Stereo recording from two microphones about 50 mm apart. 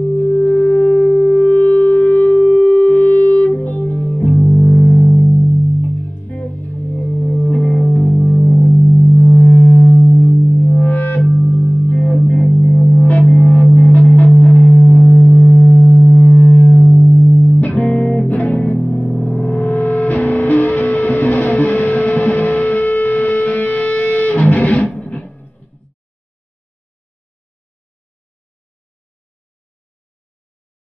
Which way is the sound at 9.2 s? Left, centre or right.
Centre.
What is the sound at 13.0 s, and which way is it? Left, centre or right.
Music, left.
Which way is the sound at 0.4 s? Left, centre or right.
Left.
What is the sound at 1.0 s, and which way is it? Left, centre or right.
Music, left.